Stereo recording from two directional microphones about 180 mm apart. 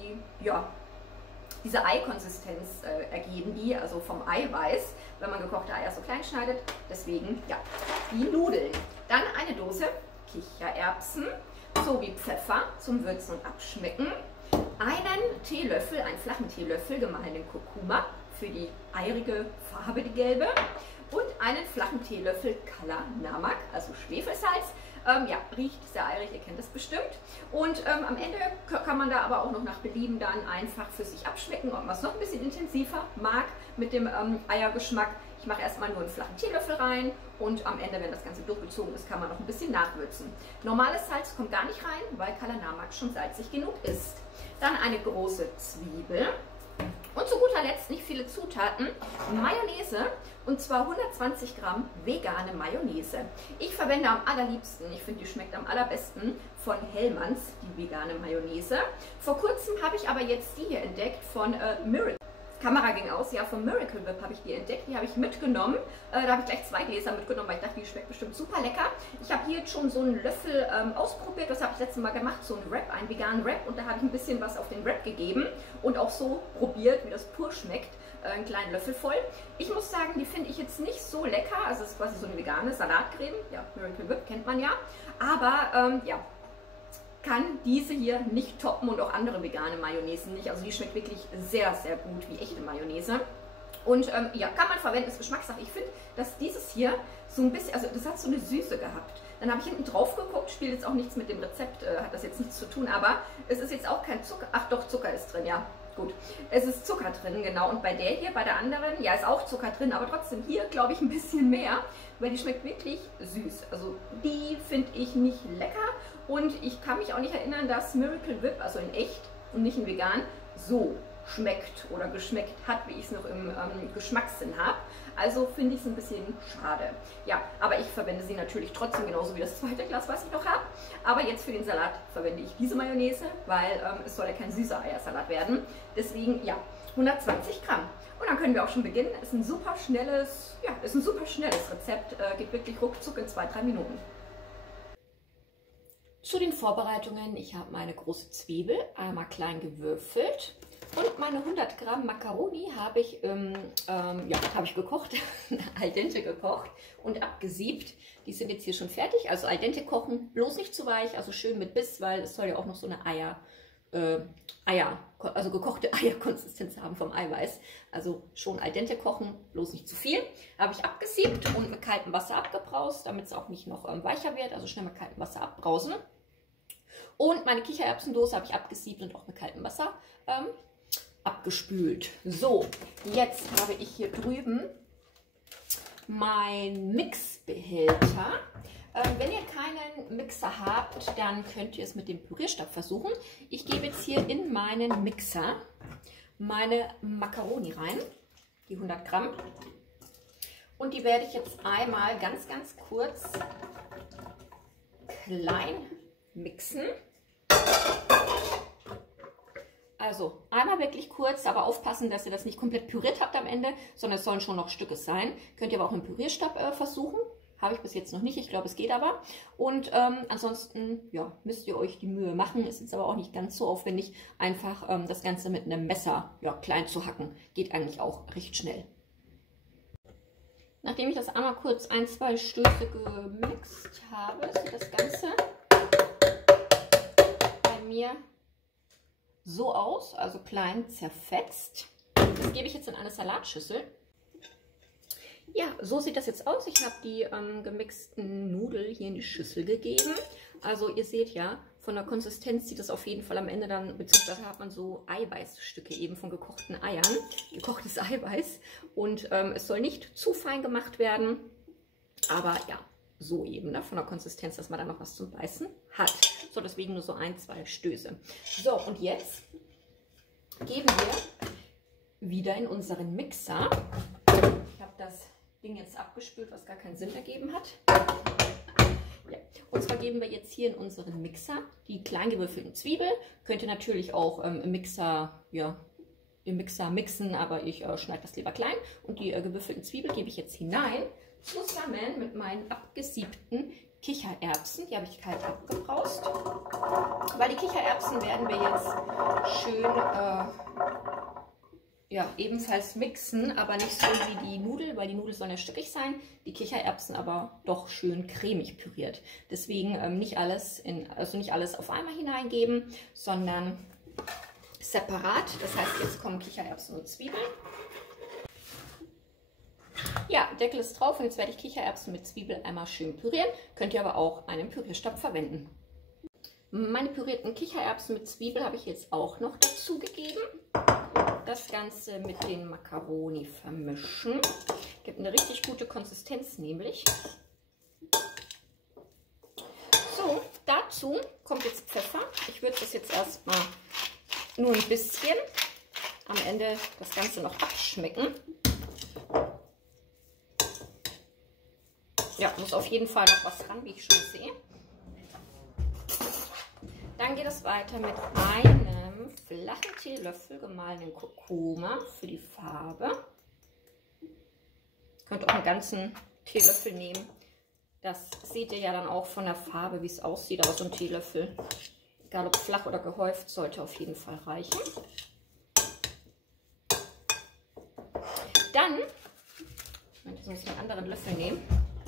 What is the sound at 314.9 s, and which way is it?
Speech, 45° right (ahead or behind).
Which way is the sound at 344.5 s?
40° right (ahead or behind).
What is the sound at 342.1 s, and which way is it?
Speech, 40° right (ahead or behind).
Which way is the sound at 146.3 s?
35° right (ahead or behind).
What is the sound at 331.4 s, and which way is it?
A woman's voice, 30° right (ahead or behind).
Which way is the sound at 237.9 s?
35° right (ahead or behind).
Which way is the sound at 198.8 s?
40° right (ahead or behind).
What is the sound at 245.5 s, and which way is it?
Dishes, 35° right (ahead or behind).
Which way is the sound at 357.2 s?
40° right (ahead or behind).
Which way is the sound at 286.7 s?
40° right (ahead or behind).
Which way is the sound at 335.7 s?
35° right (ahead or behind).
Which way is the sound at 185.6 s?
45° right (ahead or behind).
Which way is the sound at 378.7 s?
35° right (ahead or behind).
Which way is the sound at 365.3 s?
45° right (ahead or behind).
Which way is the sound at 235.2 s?
35° right (ahead or behind).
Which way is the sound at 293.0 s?
40° right (ahead or behind).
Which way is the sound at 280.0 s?
40° right (ahead or behind).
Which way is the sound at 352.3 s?
35° right (ahead or behind).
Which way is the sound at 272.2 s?
35° right (ahead or behind).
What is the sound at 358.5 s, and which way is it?
Music, 40° right (ahead or behind).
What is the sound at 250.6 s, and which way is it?
Dishes, 40° right (ahead or behind).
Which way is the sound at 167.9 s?
45° right (ahead or behind).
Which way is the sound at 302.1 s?
55° right (ahead or behind).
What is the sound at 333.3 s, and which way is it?
A woman's voice, 35° right (ahead or behind).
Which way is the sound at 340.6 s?
35° right (ahead or behind).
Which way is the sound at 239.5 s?
35° right (ahead or behind).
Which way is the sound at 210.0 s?
45° right (ahead or behind).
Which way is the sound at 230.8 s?
35° right (ahead or behind).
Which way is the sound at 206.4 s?
55° right (ahead or behind).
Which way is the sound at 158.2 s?
40° right (ahead or behind).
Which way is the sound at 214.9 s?
45° right (ahead or behind).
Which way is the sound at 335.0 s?
35° right (ahead or behind).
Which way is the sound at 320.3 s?
35° right (ahead or behind).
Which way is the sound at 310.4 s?
40° right (ahead or behind).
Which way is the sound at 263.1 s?
35° right (ahead or behind).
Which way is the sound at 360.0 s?
40° right (ahead or behind).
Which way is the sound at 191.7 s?
35° right (ahead or behind).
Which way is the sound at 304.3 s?
40° right (ahead or behind).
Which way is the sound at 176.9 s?
45° right (ahead or behind).